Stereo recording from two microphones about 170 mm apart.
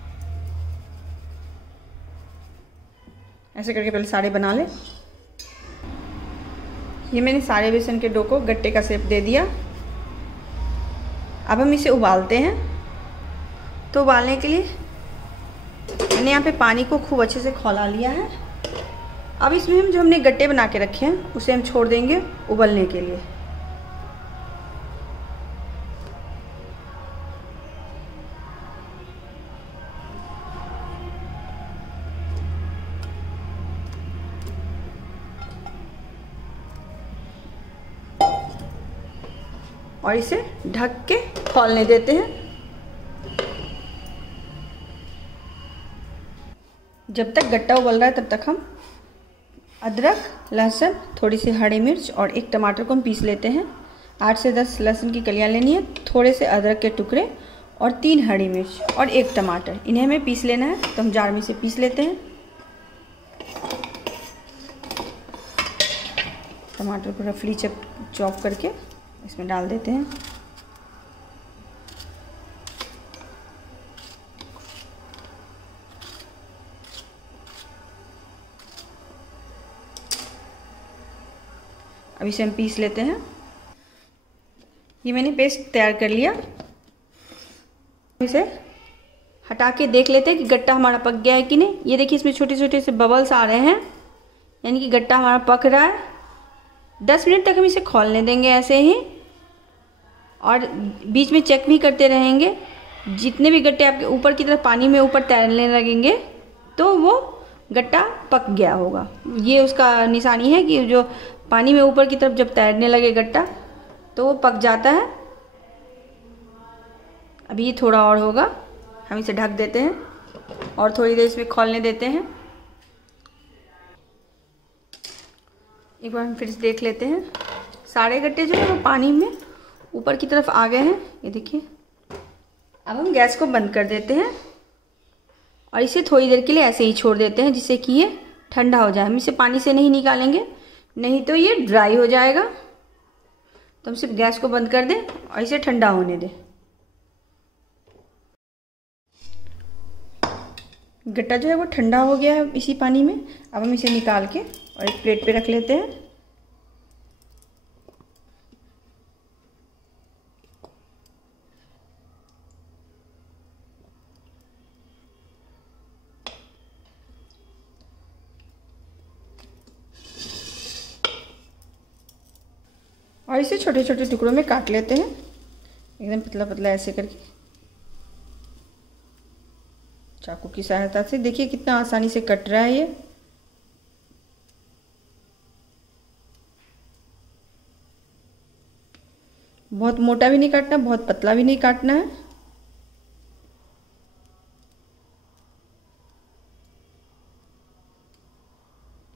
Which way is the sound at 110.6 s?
40° right (ahead or behind).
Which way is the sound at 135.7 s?
30° right (ahead or behind).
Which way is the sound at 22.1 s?
15° right (ahead or behind).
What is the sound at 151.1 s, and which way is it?
A woman's voice, 10° right (ahead or behind).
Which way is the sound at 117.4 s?
30° right (ahead or behind).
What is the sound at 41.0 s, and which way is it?
A woman's voice, 20° left (ahead or behind).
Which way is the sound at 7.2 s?
10° right (ahead or behind).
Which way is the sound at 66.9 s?
15° left (ahead or behind).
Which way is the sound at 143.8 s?
20° right (ahead or behind).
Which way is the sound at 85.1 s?
10° right (ahead or behind).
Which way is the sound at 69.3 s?
5° left (ahead or behind).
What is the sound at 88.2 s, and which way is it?
Speech, 10° right (ahead or behind).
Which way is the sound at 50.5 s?
25° right (ahead or behind).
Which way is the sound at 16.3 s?
Centre (ahead or behind).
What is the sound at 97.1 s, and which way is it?
A woman's voice, 35° right (ahead or behind).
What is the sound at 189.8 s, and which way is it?
A woman's voice, 35° right (ahead or behind).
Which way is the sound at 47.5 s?
25° right (ahead or behind).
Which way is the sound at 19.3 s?
25° right (ahead or behind).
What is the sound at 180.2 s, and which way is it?
A woman's voice, 35° right (ahead or behind).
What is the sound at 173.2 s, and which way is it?
A woman's voice, 5° right (ahead or behind).